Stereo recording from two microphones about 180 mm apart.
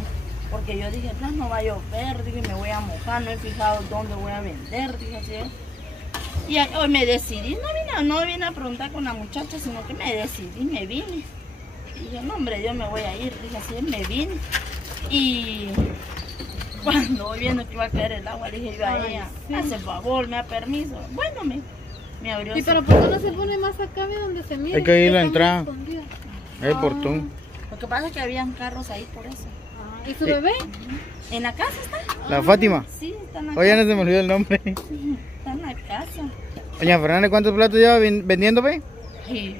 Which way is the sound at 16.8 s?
5° right (ahead or behind).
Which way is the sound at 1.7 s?
5° right (ahead or behind).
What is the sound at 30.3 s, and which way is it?
Speech, 50° left (ahead or behind).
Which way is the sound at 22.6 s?
55° left (ahead or behind).